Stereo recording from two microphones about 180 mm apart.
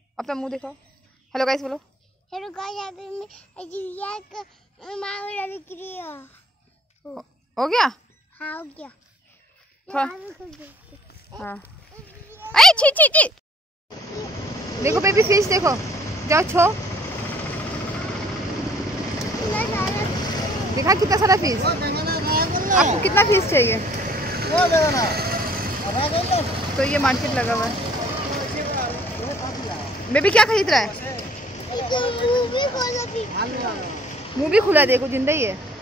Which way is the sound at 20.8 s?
20° right (ahead or behind).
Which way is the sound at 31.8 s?
25° left (ahead or behind).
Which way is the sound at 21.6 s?
60° right (ahead or behind).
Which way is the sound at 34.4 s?
10° right (ahead or behind).